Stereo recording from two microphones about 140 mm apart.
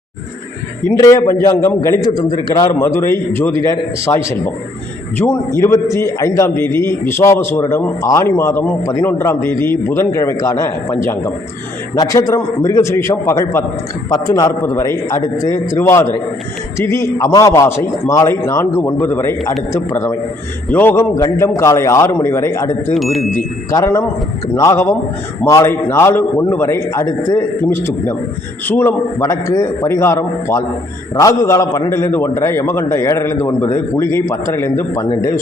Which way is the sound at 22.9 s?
Centre (ahead or behind).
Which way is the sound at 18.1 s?
20° left (ahead or behind).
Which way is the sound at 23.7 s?
25° left (ahead or behind).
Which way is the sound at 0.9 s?
20° left (ahead or behind).